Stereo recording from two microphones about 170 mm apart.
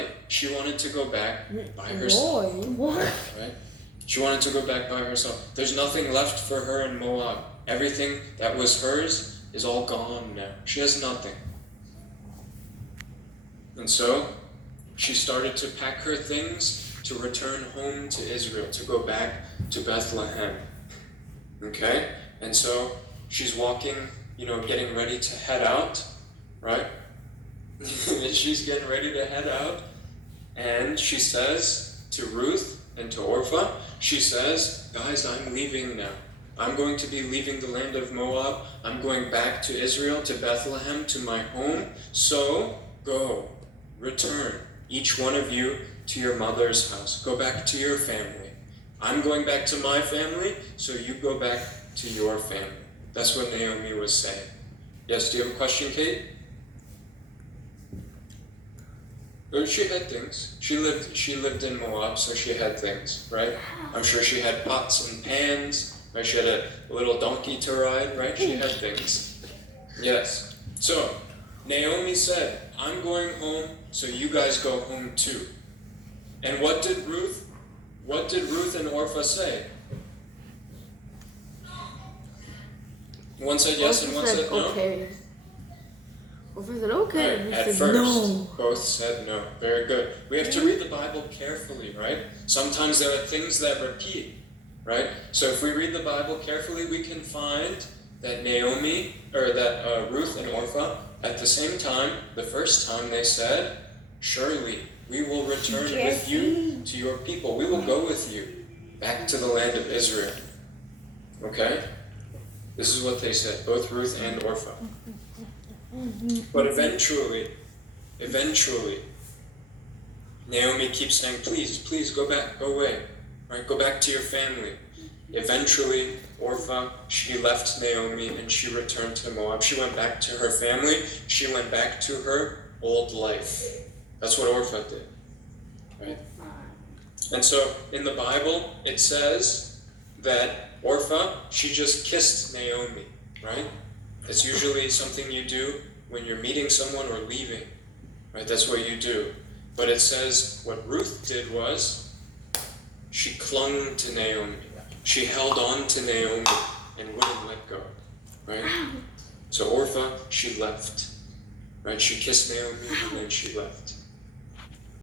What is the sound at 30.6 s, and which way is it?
A man's voice, 30° left (ahead or behind).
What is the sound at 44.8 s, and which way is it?
A man's voice, 30° left (ahead or behind).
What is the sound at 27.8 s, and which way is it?
A man's voice, 30° left (ahead or behind).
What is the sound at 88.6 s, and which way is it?
A man's voice, 30° left (ahead or behind).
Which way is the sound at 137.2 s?
30° left (ahead or behind).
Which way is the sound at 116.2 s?
35° left (ahead or behind).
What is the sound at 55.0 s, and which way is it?
A man's voice, 30° left (ahead or behind).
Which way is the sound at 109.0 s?
30° left (ahead or behind).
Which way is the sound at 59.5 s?
30° left (ahead or behind).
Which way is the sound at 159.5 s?
30° left (ahead or behind).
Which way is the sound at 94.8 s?
30° left (ahead or behind).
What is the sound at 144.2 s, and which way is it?
A man's voice, 30° left (ahead or behind).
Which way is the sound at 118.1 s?
35° left (ahead or behind).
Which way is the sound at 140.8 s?
30° left (ahead or behind).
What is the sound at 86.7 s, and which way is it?
A woman's voice, 20° right (ahead or behind).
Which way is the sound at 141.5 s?
30° left (ahead or behind).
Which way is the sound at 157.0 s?
30° left (ahead or behind).